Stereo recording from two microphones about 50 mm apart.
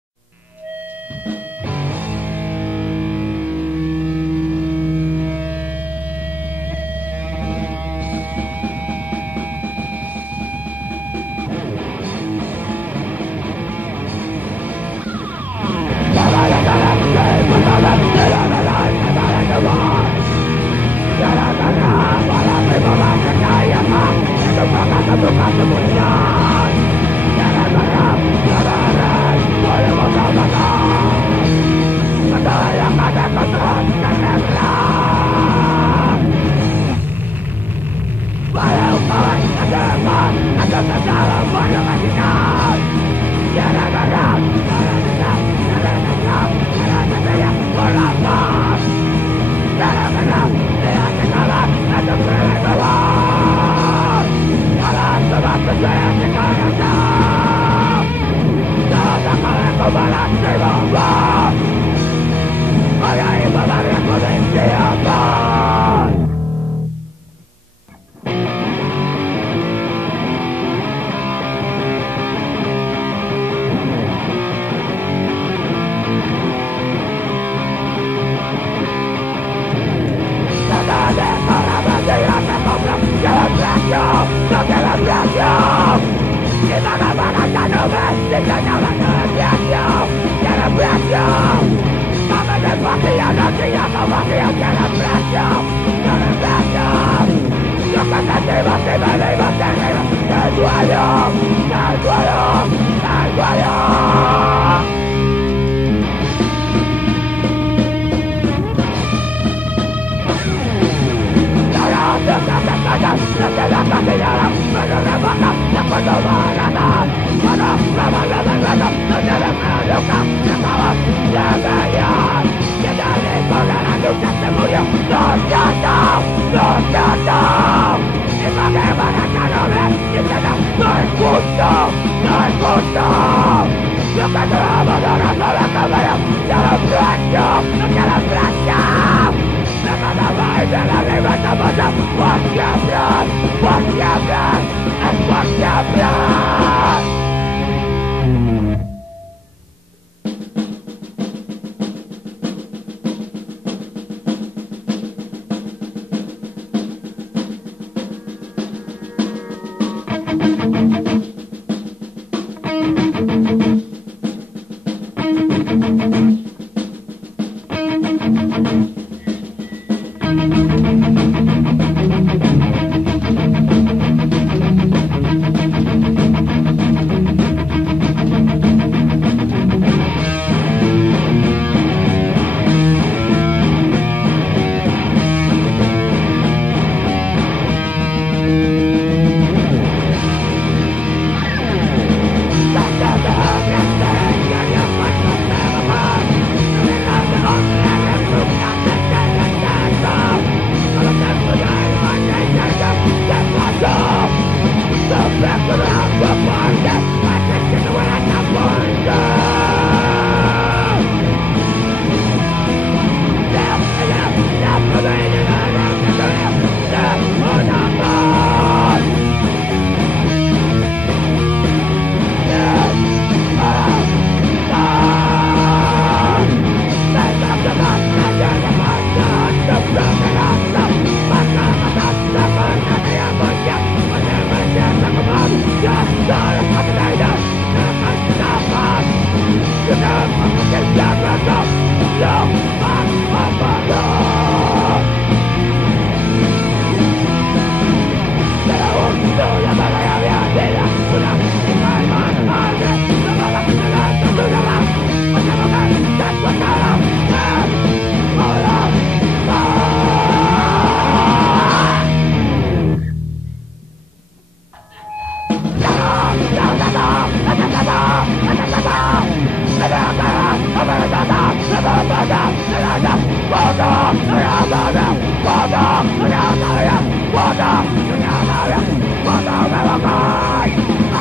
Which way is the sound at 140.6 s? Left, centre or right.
Right.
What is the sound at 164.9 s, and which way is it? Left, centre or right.
Music, right.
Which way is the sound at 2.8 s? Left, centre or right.
Right.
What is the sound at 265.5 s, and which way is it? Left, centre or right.
Music, right.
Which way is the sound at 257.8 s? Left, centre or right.
Right.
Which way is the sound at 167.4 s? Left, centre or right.
Right.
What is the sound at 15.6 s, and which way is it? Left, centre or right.
Music, right.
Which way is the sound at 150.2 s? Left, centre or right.
Right.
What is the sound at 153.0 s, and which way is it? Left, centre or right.
Drum, right.